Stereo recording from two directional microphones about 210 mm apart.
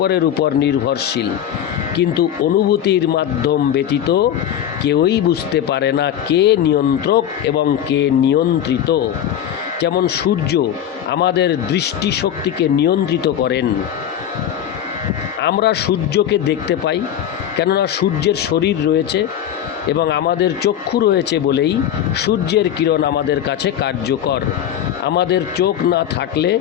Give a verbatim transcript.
পরের উপর নির্ভরশীল, কিন্তু অনুভূতির মাধ্যম ব্যতীত কেউই বুঝতে পারে না কে নিয়ন্ত্রক এবং কে নিয়ন্ত্রিত। যেমন সূর্য আমাদের দৃষ্টিশক্তিকে নিয়ন্ত্রিত করেন। আমরা সূর্যকে দেখতে পাই, কেননা সূর্যের শরীর রয়েছে এবং আমাদের চক্ষু রয়েছে বলেই সূর্যের কিরণ আমাদের কাছে কার্যকর। আমাদের চোখ না থাকলে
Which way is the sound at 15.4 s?
55° left (ahead or behind).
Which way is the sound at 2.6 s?
50° left (ahead or behind).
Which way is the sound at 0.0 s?
50° left (ahead or behind).